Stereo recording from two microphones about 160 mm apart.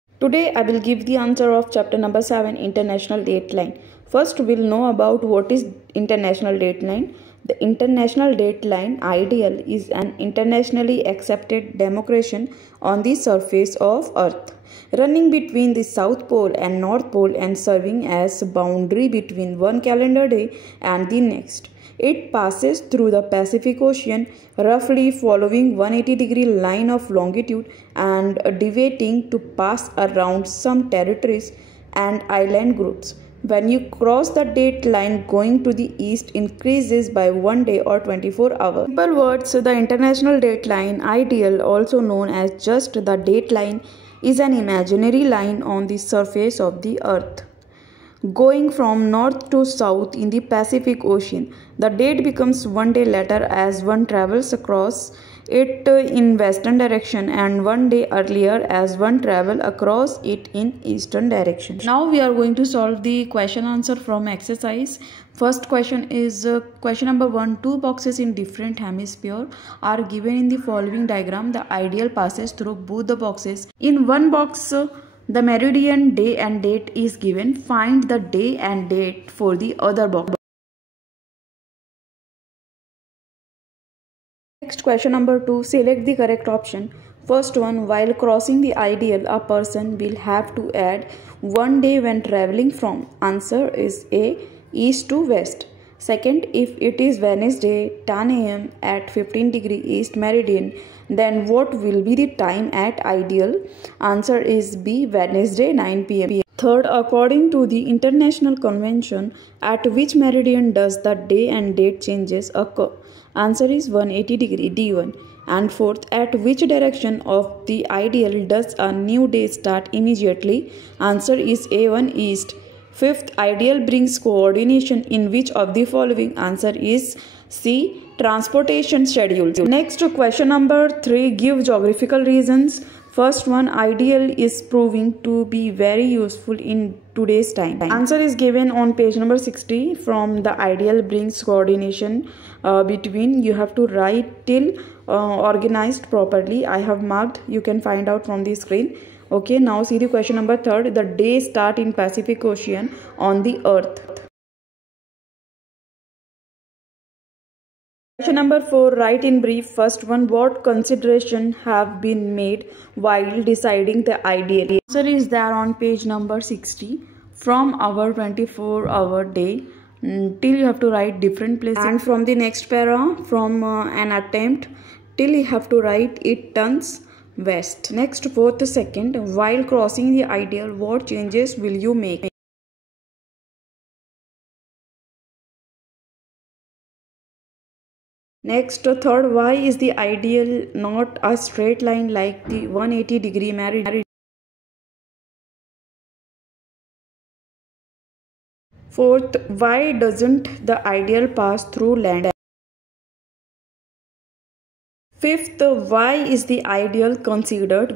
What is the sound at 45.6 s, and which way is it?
A woman's voice, 15° right (ahead or behind).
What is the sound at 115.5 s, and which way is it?
A woman's voice, 20° right (ahead or behind).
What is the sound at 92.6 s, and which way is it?
A woman's voice, 20° right (ahead or behind).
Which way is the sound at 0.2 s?
20° right (ahead or behind).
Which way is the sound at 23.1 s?
25° right (ahead or behind).